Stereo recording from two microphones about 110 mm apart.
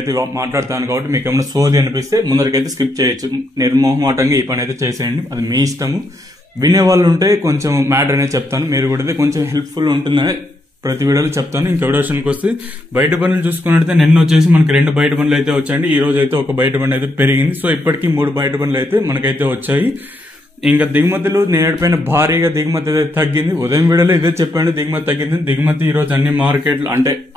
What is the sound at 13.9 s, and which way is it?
A man's voice, 5° right (ahead or behind).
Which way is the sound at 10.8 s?
30° right (ahead or behind).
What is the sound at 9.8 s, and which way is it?
Speech, 40° right (ahead or behind).